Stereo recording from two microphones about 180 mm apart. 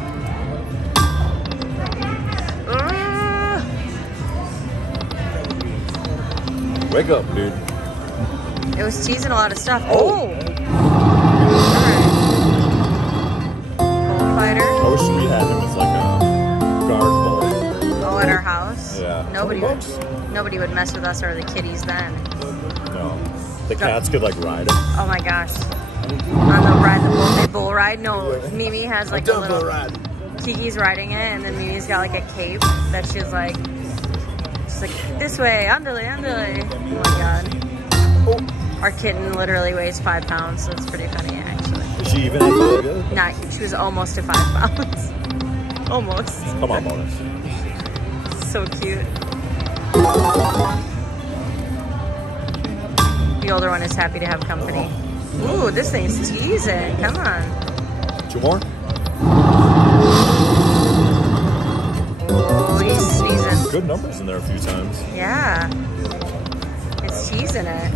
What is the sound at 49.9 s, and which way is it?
Music, centre (ahead or behind).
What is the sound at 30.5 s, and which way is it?
Speech, 15° right (ahead or behind).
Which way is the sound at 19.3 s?
15° right (ahead or behind).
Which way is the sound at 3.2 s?
15° right (ahead or behind).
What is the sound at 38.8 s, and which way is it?
Speech, 15° right (ahead or behind).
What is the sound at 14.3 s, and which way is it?
Music, 15° right (ahead or behind).